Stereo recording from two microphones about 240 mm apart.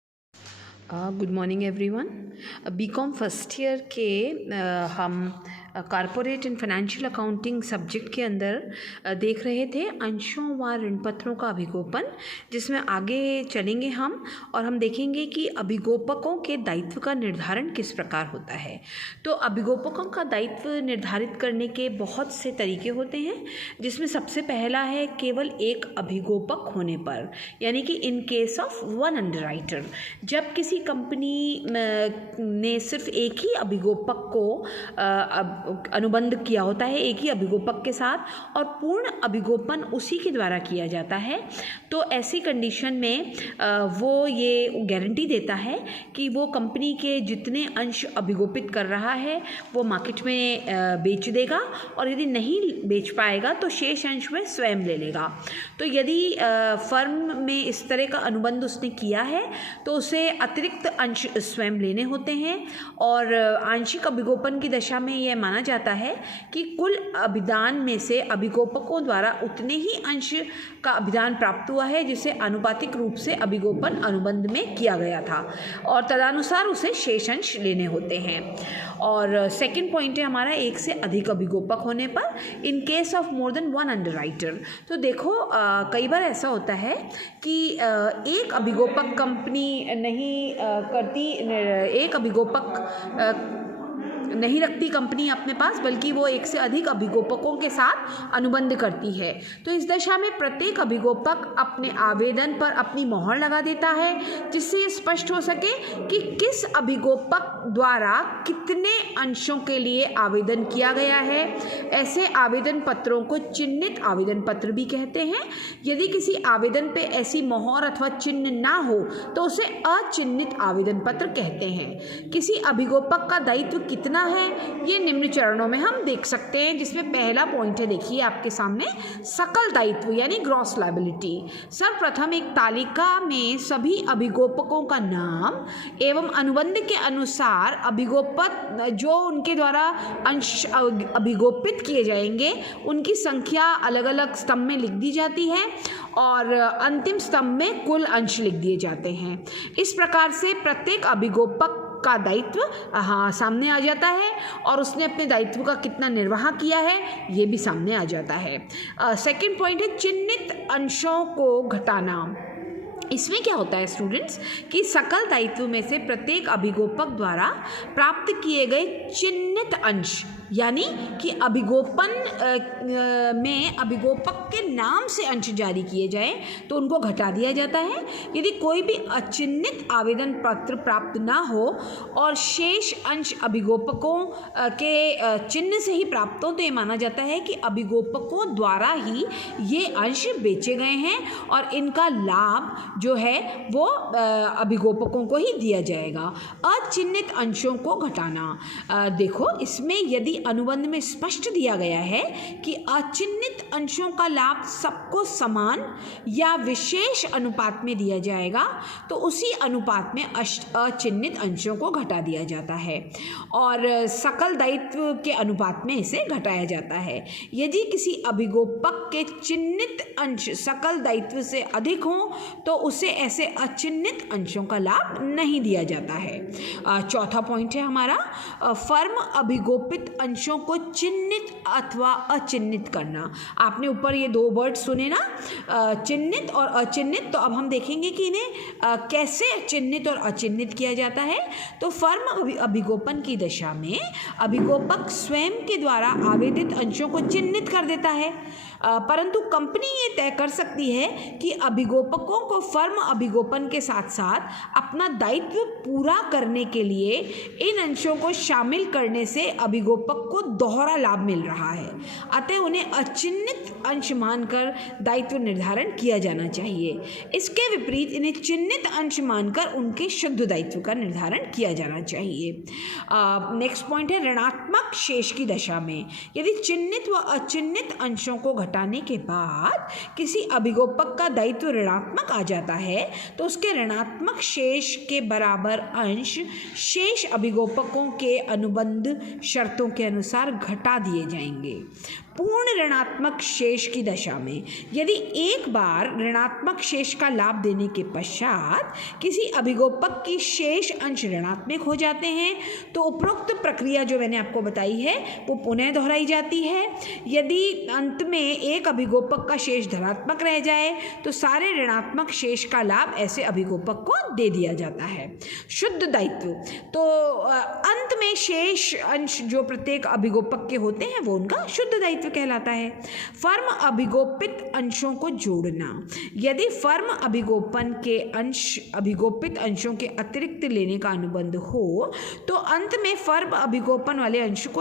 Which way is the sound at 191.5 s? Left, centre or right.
Left.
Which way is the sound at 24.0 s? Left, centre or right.
Centre.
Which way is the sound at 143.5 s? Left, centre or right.
Centre.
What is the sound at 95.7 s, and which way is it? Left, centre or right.
A woman's voice, centre.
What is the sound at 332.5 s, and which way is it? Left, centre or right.
A woman's voice, left.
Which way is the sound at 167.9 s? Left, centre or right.
Left.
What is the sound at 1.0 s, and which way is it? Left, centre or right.
A woman's voice, centre.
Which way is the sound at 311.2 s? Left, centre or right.
Left.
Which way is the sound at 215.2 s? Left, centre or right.
Left.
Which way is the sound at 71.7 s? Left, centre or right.
Centre.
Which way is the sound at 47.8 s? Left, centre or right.
Centre.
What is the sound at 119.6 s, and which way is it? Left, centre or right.
A woman's voice, centre.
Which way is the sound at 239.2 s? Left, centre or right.
Left.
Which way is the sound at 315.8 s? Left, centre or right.
Left.